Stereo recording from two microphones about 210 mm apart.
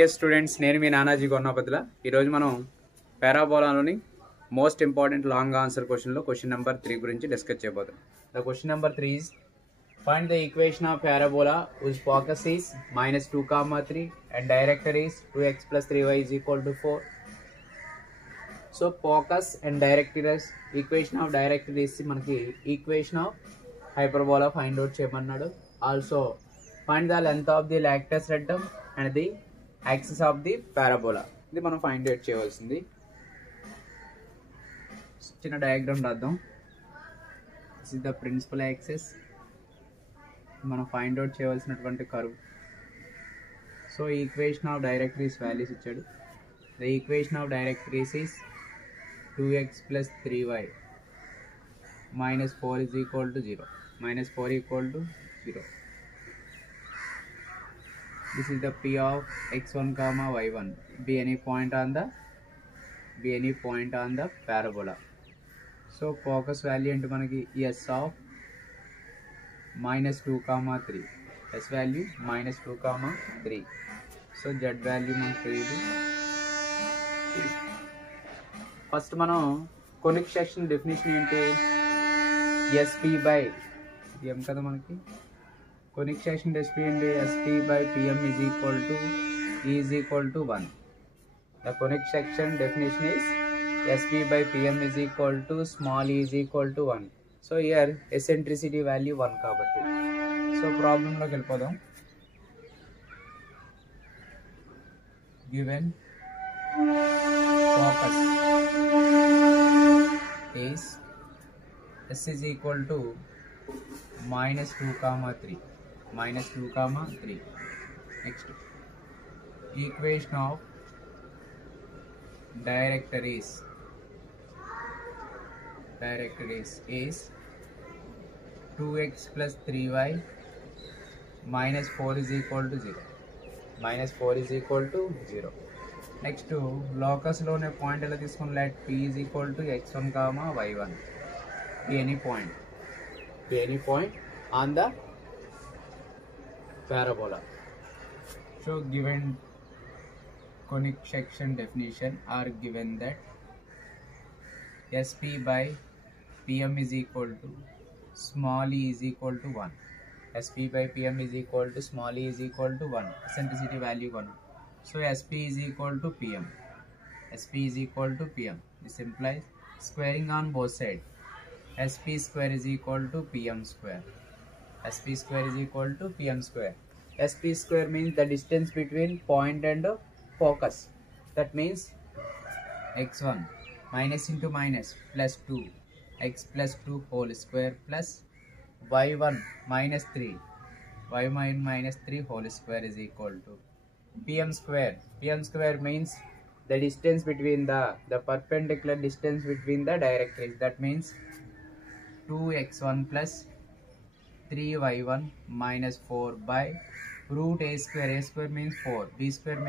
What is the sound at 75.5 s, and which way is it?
Train, 50° right (ahead or behind).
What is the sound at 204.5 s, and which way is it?
Speech, 15° left (ahead or behind).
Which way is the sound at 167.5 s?
15° left (ahead or behind).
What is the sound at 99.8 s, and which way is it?
Shofar, 45° right (ahead or behind).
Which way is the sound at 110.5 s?
15° left (ahead or behind).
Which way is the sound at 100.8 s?
20° left (ahead or behind).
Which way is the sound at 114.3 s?
15° left (ahead or behind).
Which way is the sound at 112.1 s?
15° left (ahead or behind).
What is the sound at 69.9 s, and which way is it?
Speech, 5° right (ahead or behind).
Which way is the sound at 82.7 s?
Centre (ahead or behind).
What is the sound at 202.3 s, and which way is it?
Speech, 15° left (ahead or behind).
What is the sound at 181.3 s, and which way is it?
Speech, 15° left (ahead or behind).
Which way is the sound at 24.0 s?
20° left (ahead or behind).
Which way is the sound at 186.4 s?
15° left (ahead or behind).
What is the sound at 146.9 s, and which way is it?
A man's voice, 20° left (ahead or behind).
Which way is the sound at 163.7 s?
15° left (ahead or behind).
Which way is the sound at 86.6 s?
45° right (ahead or behind).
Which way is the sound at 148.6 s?
20° left (ahead or behind).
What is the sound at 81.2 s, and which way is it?
Wind instrument, 50° right (ahead or behind).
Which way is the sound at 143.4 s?
20° left (ahead or behind).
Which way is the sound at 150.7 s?
20° left (ahead or behind).